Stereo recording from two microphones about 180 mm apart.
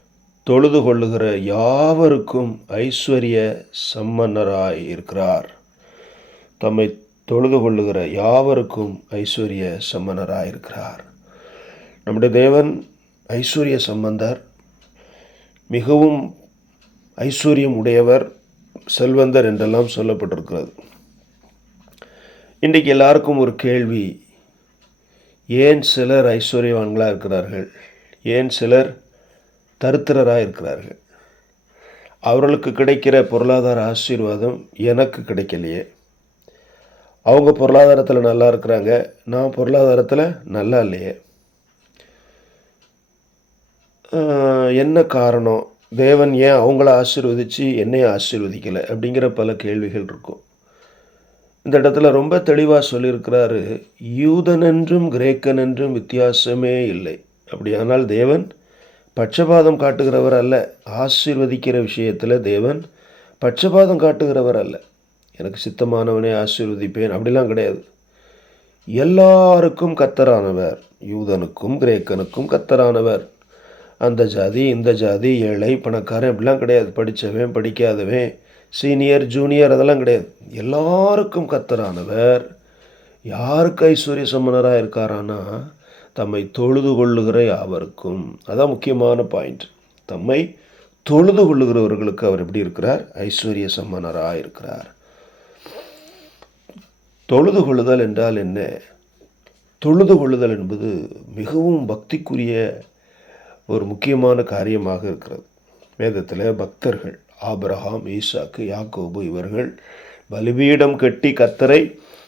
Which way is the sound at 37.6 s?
5° left (ahead or behind).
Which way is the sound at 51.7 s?
5° left (ahead or behind).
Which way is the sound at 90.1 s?
Centre (ahead or behind).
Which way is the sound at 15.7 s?
Centre (ahead or behind).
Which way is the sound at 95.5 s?
Centre (ahead or behind).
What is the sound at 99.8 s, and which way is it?
Speech, centre (ahead or behind).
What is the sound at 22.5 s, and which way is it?
A man's voice, centre (ahead or behind).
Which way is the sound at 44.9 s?
5° left (ahead or behind).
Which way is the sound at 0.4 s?
Centre (ahead or behind).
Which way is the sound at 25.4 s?
5° left (ahead or behind).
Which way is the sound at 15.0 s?
5° right (ahead or behind).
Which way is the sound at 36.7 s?
15° left (ahead or behind).